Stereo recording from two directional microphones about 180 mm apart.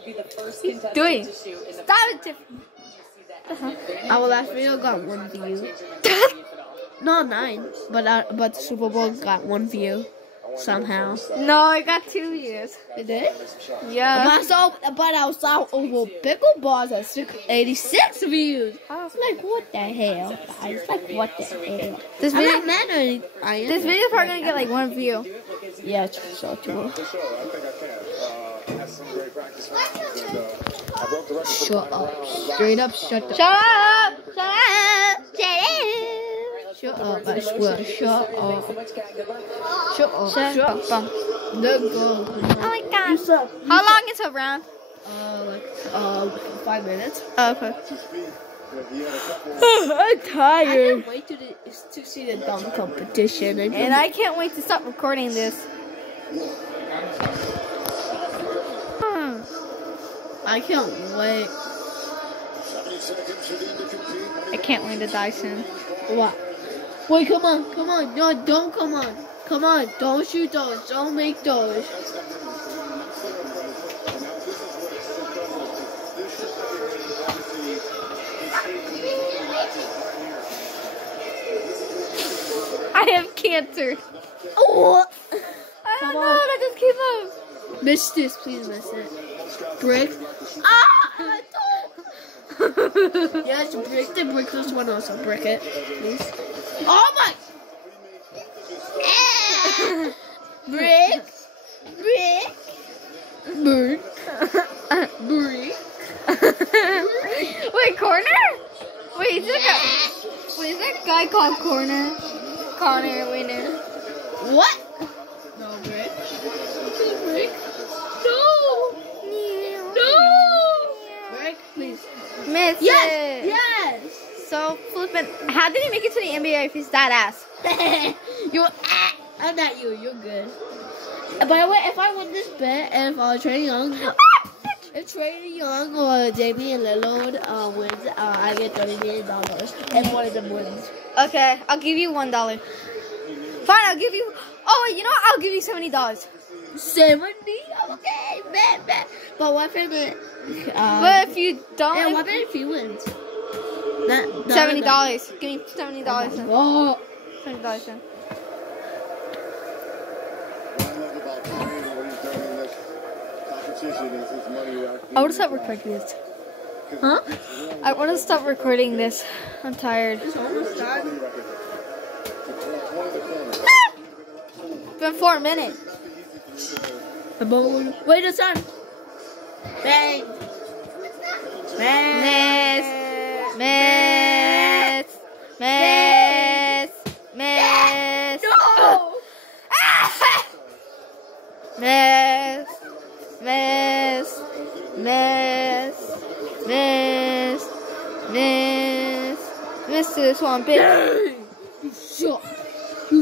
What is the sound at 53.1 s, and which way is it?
Speech, 70° left (ahead or behind).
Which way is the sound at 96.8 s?
55° left (ahead or behind).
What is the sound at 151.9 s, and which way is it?
A woman's voice, 55° left (ahead or behind).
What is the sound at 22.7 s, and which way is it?
A woman's voice, 60° left (ahead or behind).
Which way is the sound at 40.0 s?
70° left (ahead or behind).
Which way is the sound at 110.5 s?
Centre (ahead or behind).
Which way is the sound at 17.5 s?
45° left (ahead or behind).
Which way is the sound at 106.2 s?
Centre (ahead or behind).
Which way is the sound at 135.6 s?
50° left (ahead or behind).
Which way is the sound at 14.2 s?
60° left (ahead or behind).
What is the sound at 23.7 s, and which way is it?
A woman's voice, 10° left (ahead or behind).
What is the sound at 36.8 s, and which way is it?
Speech, 70° left (ahead or behind).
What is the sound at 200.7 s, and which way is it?
Speech, 80° left.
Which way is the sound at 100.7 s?
55° left (ahead or behind).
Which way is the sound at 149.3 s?
40° left (ahead or behind).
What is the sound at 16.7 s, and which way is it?
A woman's voice, 25° left (ahead or behind).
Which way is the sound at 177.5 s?
75° left (ahead or behind).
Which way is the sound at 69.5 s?
55° left (ahead or behind).